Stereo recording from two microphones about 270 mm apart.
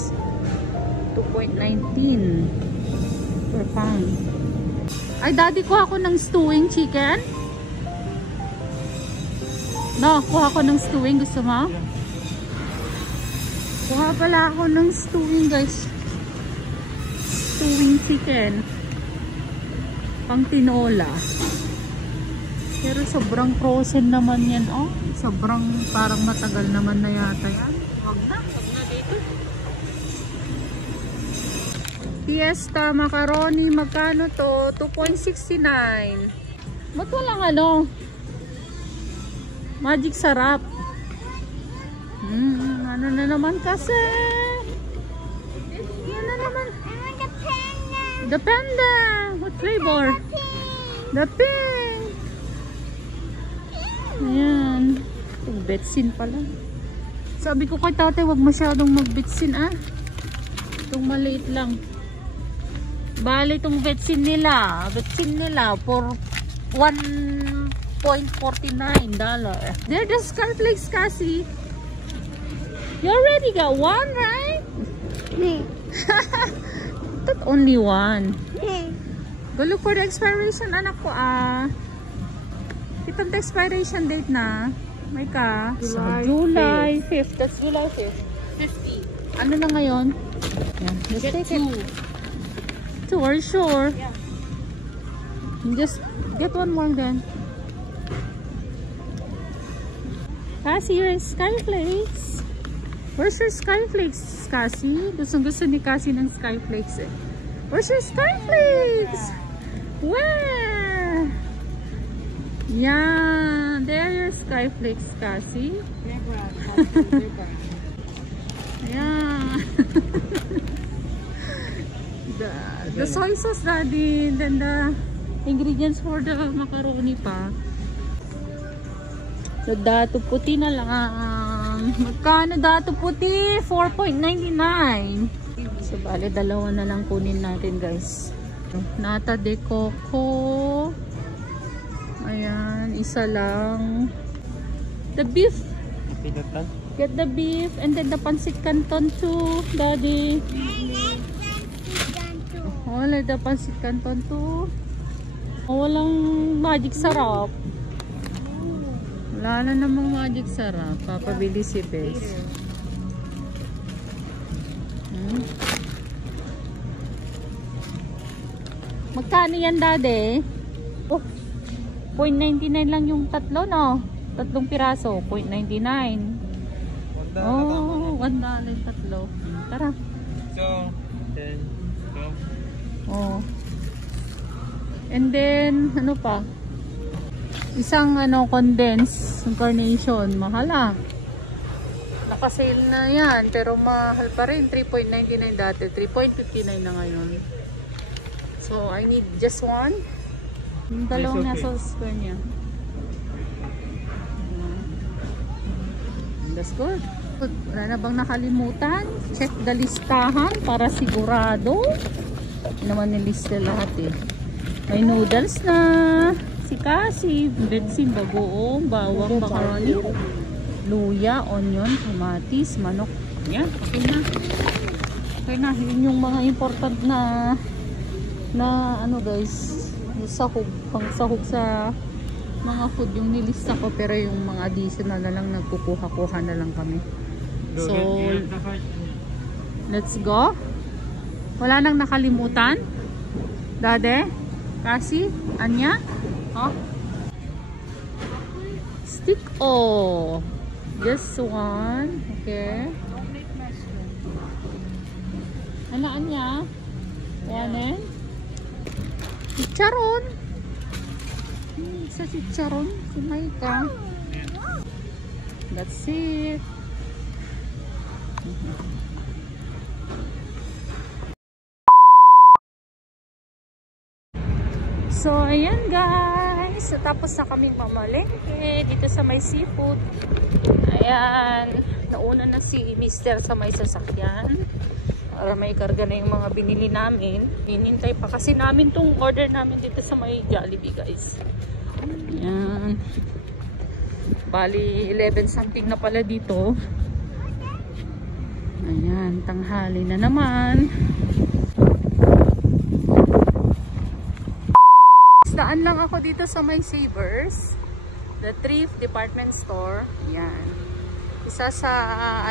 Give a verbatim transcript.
two point one nine per pound. Ay, daddy, kuha ko ng stewing chicken. No, kuha ko ng stewing. Gusto mo? Kuha pala ako ng stewing, guys. Stewing chicken. Pang tinola. Pero sobrang frozen naman yan, oh. Sobrang parang matagal naman na yata yan. Wag na, wag na dito. Fiesta macaroni, magkano to? two point six nine. Ba't walang ano? Magic sarap. Hmm, ano na naman kasi? Yan na naman. The panda. The panda. What flavor? The pink. Ayan. Itong betsin pala. Sabi ko kay tatay, wag masyadong magbetsin, ah. Itong maliit lang. Bali itong betsin nila. Betsin nila for one point four nine dollars. They're the Scarflakes, Cassie. You already got one, right? Me. That's only one. Me. Go look for the expiration, anak ko, ah. Kitang the expiration date na. May ka. July, so, July fifth. That's July fifth. fifty. Ano na ngayon? Yeah. Just get take two. It. Two, are you sure? Yeah. Just get one more then. Cassie, your Scarflakes. Where's your Scarflakes, Cassie? Gustong gusto ni Cassie ng Scarflakes eh. Where's your Scarflakes? Where? Yeah, there are your Scarflakes, Cassie. Yeah. the, the soy sauce, daddy, and then the ingredients for the macaroni pa. So, dato puti na lang. Magkano dato puti? four point nine nine. So, bale, dalawa na lang kunin natin, guys. Nata de coco. Ayan, isa lang. The beef. Get the beef and then the pancit canton too, daddy. Oh, like the pancit canton too. Oh, walang magic sarap. Wala na namang magic sarap. Papabili si Bes. Hmm? Magkano yan, Daddy? Oh, zero point nine nine lang yung tatlo, no? Tatlong piraso, zero point nine nine. Oh, one dollar tatlo. Tara. So, then, go. Oh. And then, ano pa? Isang ano, condensed carnation. Mahal ah. Naka-sale na yan. Pero mahal pa rin. three point nine nine dati. three point five nine na ngayon. So, I need just one. Yung dalawang yes, okay. Nasa square niya. That's good. Wala na bang nakalimutan? Check the listahan para sigurado. Hindi naman nilista lahat eh. May noodles na. Si Kasi. Betsin, bagoong, bawang, macaroni. Luya, onion, kamatis, manok. Yan, okay na. Okay na. Yun yung mga important na na ano guys. Sahog. Pang sahog sa mga food yung nilista ko. Pero yung mga additional na lang nagkukuha-kuha na lang kami. So, let's go. Wala nang nakalimutan. Dade, Kasi, Anya, oh. Stick, oh. Just one, okay. Ano, Anya? One, chicharon. Hmm, sa chicharon, sumay ka. That's it. Mm-hmm. So, ayan guys. So, tapos na kaming mamalengke dito sa may seafood. Ayan. Nauna na si Mister sa may sasakyan. Para may karga na yung mga binili namin. Hinintay pa kasi namin tong order namin dito sa may Jollibee guys. Ayan. Bali, eleven something na pala dito. Ayan. Tanghali na naman. Daan lang ako dito sa may Savers, the Thrift Department Store. Yan. Isa sa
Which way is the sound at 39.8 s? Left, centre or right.
Left.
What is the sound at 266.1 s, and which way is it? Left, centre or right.
Music, left.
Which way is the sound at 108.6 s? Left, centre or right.
Centre.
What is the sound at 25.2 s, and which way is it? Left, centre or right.
Speech, right.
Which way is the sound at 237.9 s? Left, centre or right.
Right.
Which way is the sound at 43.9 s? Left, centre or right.
Left.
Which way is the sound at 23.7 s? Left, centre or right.
Left.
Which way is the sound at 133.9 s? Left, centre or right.
Centre.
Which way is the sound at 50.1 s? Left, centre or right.
Centre.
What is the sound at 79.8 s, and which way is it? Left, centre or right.
Speech, centre.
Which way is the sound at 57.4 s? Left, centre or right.
Centre.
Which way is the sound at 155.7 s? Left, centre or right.
Centre.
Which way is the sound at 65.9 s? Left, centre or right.
Centre.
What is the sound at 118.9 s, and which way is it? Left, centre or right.
A woman's voice, right.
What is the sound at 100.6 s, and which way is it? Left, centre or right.
A woman's voice, centre.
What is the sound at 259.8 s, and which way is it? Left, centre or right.
A woman's voice, centre.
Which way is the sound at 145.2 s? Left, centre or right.
Centre.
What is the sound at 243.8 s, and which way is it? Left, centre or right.
A woman's voice, centre.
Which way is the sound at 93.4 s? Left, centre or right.
Centre.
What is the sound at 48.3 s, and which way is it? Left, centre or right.
Speech, centre.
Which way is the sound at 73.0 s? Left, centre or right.
Centre.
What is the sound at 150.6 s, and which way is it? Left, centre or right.
Children playing, right.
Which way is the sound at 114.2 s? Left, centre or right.
Right.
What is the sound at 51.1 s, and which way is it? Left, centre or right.
Speech, centre.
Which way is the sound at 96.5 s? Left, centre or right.
Centre.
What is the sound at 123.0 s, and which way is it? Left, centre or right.
Speech, centre.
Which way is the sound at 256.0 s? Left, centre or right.
Centre.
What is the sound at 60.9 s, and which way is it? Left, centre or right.
Speech, centre.